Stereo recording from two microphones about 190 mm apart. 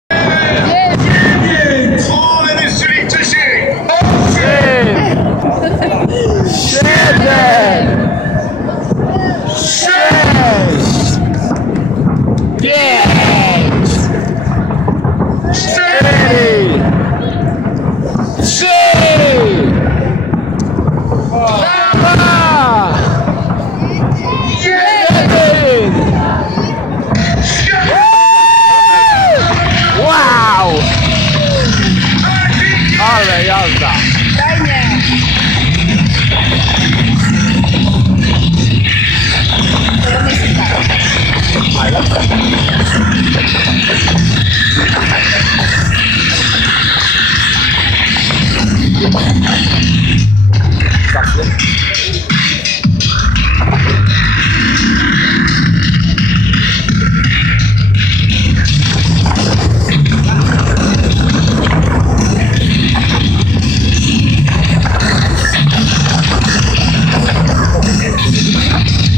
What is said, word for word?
Ale jazda! Fajnie!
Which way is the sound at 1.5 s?
45° left (ahead or behind).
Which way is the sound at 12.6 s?
30° left (ahead or behind).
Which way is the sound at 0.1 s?
45° left (ahead or behind).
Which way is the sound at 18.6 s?
30° left (ahead or behind).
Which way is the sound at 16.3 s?
20° left (ahead or behind).